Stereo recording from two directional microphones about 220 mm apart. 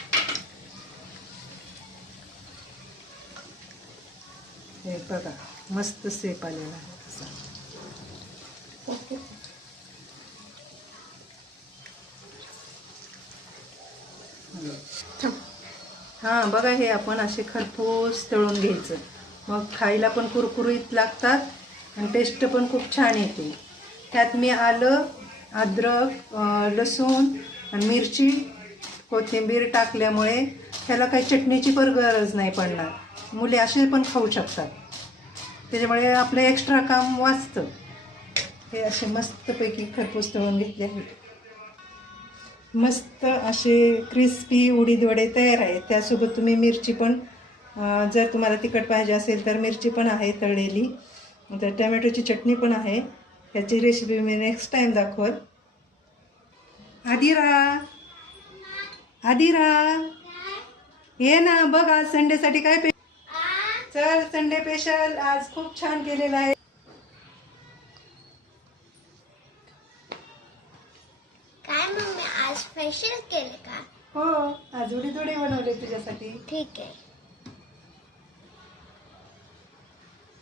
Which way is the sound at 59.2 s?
35° left (ahead or behind).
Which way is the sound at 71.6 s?
50° left (ahead or behind).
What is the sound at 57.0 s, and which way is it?
A woman's voice, 45° left (ahead or behind).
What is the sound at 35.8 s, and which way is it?
Speech, 10° left (ahead or behind).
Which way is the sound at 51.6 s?
35° left (ahead or behind).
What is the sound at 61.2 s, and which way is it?
A woman's voice, 35° left (ahead or behind).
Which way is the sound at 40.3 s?
20° left (ahead or behind).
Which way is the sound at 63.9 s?
Centre (ahead or behind).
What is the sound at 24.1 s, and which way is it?
A woman's voice, centre (ahead or behind).